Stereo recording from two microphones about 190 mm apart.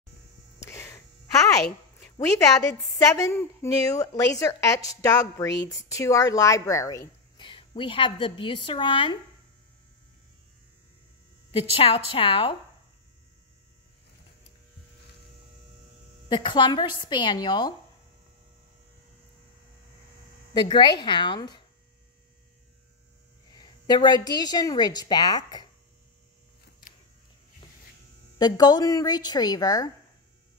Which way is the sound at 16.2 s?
25° left (ahead or behind).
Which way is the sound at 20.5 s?
25° left (ahead or behind).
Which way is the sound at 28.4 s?
20° left (ahead or behind).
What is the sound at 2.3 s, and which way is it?
A woman's voice, 20° left (ahead or behind).